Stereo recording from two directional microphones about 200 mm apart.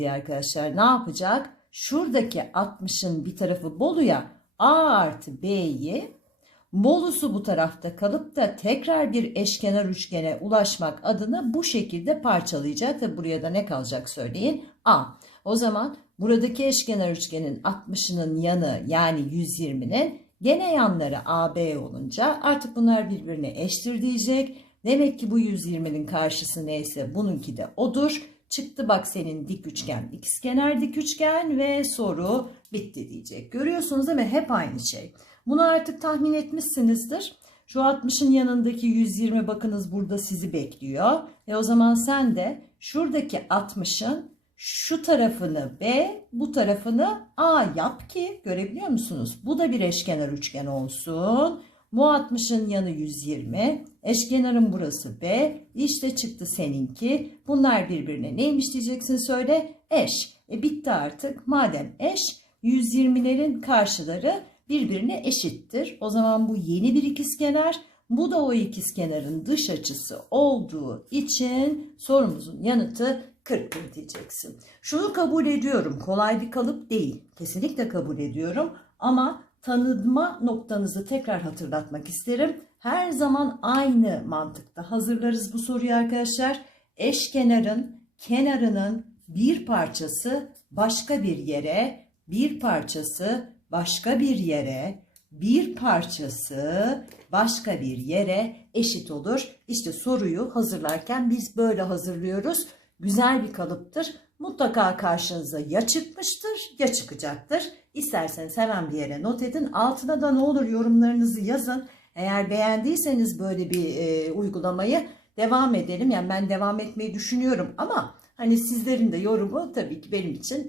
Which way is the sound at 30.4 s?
30° left (ahead or behind).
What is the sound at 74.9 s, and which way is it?
Speech, 15° left (ahead or behind).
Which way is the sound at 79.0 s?
25° left (ahead or behind).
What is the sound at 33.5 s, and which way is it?
A woman's voice, 15° left (ahead or behind).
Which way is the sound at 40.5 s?
25° left (ahead or behind).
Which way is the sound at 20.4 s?
30° left (ahead or behind).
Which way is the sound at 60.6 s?
25° left (ahead or behind).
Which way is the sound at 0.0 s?
25° left (ahead or behind).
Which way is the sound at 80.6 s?
25° left (ahead or behind).